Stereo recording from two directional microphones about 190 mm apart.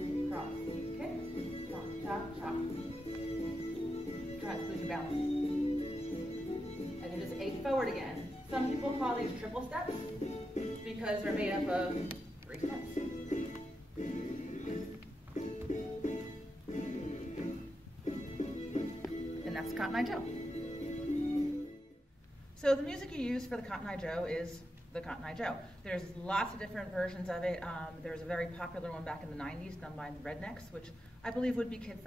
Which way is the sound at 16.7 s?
40° left (ahead or behind).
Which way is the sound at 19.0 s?
Centre (ahead or behind).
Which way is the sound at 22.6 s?
5° left (ahead or behind).